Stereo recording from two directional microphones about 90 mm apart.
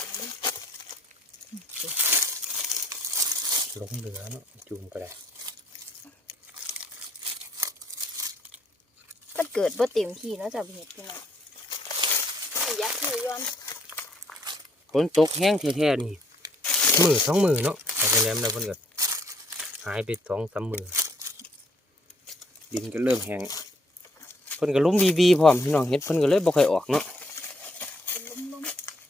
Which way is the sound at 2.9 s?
35° right (ahead or behind).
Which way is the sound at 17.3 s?
10° right (ahead or behind).